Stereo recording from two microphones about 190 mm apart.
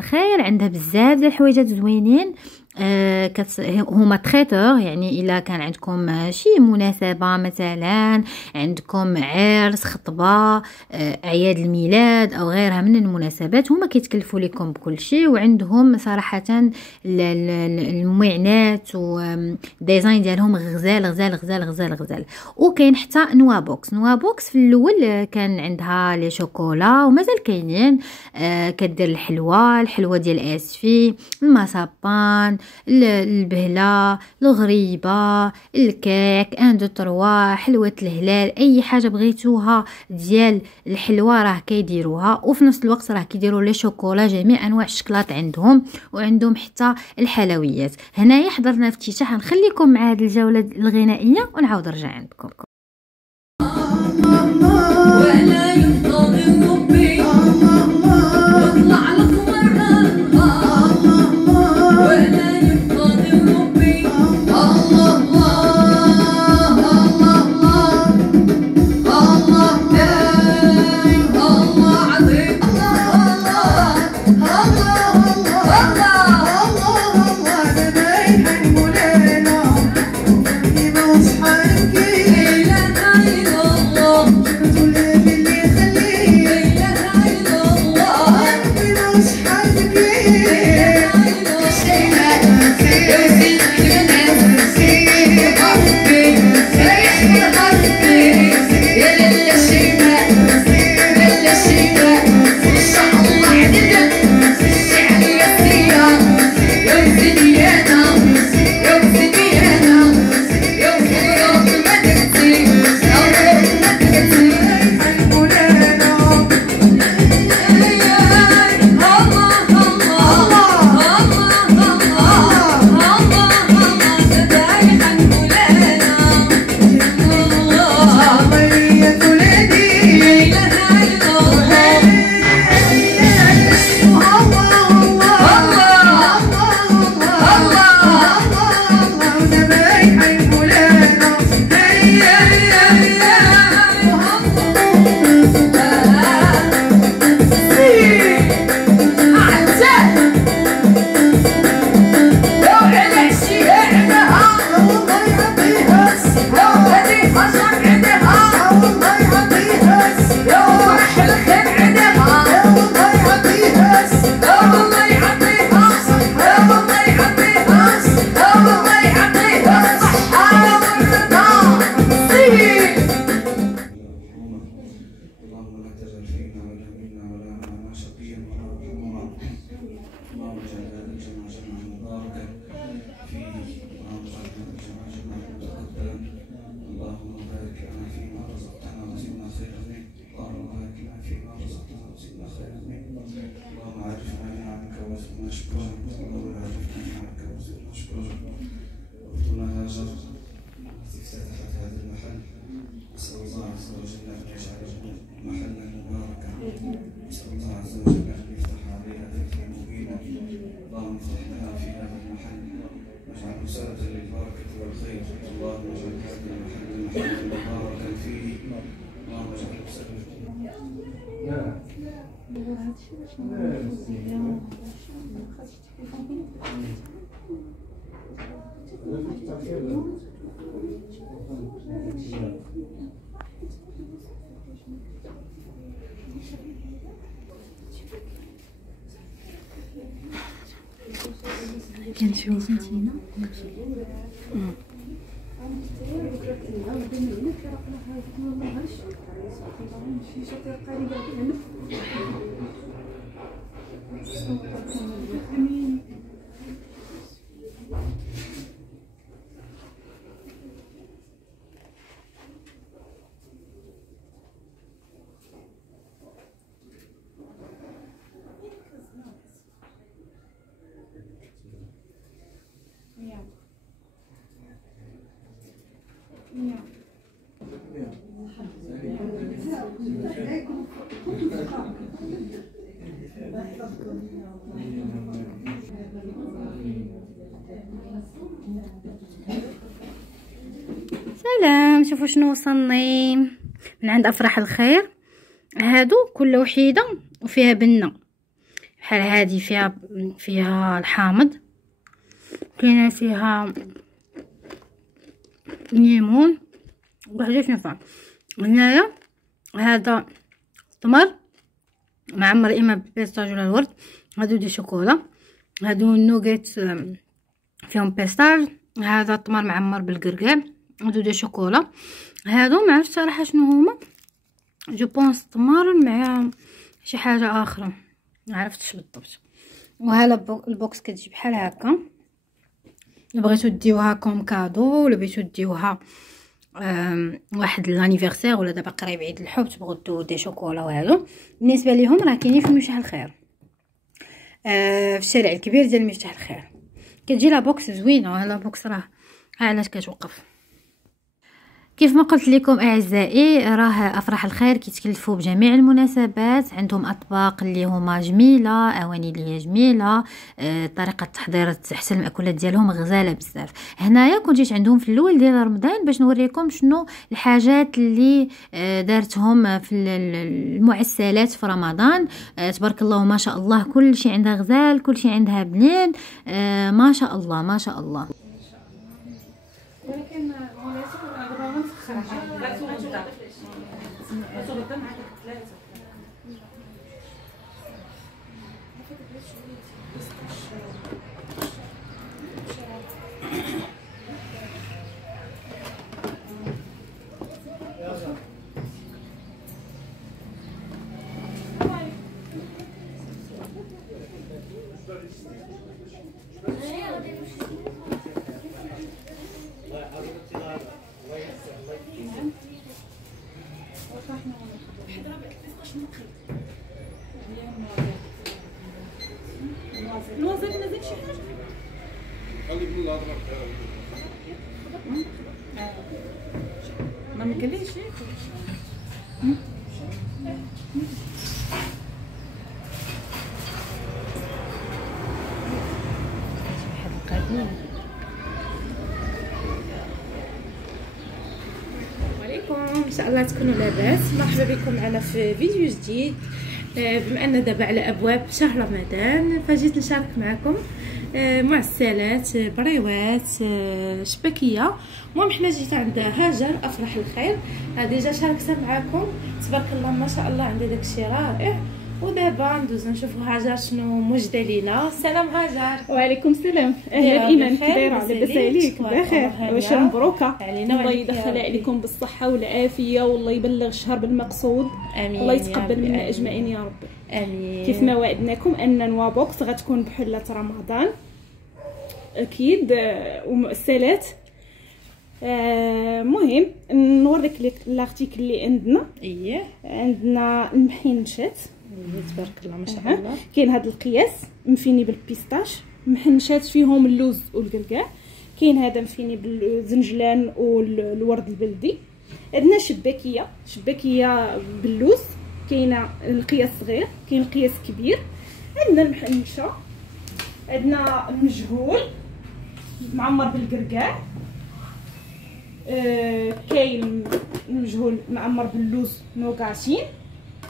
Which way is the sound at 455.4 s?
40° right (ahead or behind).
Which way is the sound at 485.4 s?
30° left (ahead or behind).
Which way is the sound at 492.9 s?
35° left (ahead or behind).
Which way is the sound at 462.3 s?
40° right (ahead or behind).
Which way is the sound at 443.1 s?
70° right (ahead or behind).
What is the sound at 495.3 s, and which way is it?
Speech, 40° left (ahead or behind).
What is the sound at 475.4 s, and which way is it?
Speech, 30° left (ahead or behind).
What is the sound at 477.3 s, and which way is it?
Speech, 45° right (ahead or behind).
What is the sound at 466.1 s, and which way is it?
A woman's voice, 40° left (ahead or behind).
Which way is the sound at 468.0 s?
40° left (ahead or behind).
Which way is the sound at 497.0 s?
25° left (ahead or behind).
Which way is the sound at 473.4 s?
35° left (ahead or behind).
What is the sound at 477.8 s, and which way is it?
Speech, 35° left (ahead or behind).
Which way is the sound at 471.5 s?
35° left (ahead or behind).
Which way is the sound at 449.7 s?
75° right (ahead or behind).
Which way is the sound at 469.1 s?
40° left (ahead or behind).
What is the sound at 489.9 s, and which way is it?
Speech, 40° left (ahead or behind).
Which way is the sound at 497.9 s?
35° left (ahead or behind).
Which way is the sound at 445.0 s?
50° right (ahead or behind).